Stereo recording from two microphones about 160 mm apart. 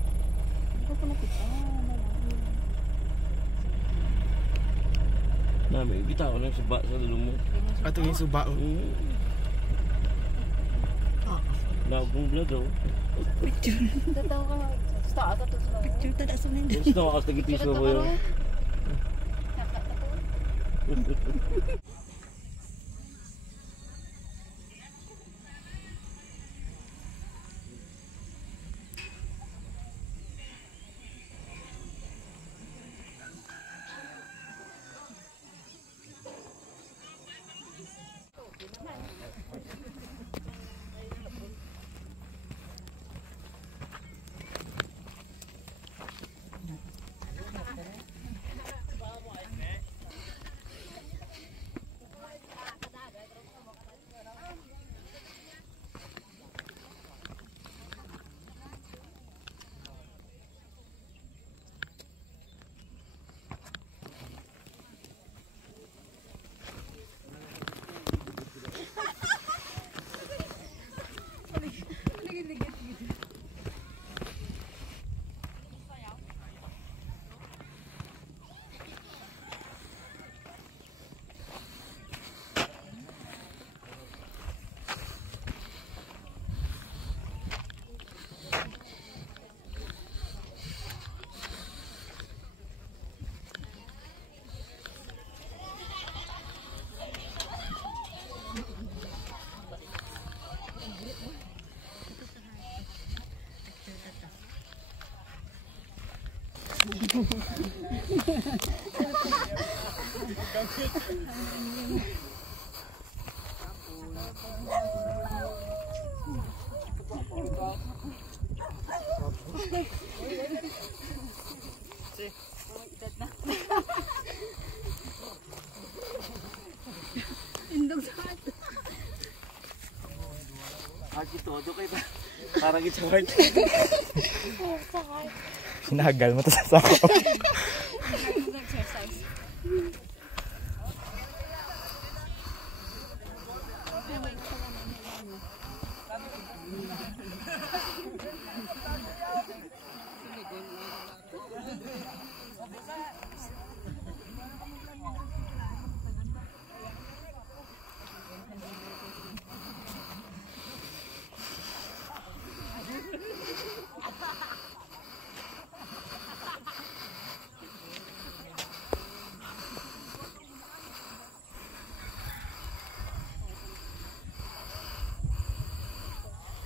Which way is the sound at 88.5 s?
15° right (ahead or behind).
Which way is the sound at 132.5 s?
90° right.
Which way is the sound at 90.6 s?
Centre (ahead or behind).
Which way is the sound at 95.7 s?
45° left (ahead or behind).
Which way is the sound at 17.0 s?
50° left (ahead or behind).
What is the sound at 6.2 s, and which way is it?
Speech, 45° left (ahead or behind).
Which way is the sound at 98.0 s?
30° left (ahead or behind).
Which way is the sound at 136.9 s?
50° right (ahead or behind).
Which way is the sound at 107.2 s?
10° right (ahead or behind).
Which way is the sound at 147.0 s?
55° right (ahead or behind).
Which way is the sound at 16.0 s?
65° right (ahead or behind).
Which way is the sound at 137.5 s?
10° right (ahead or behind).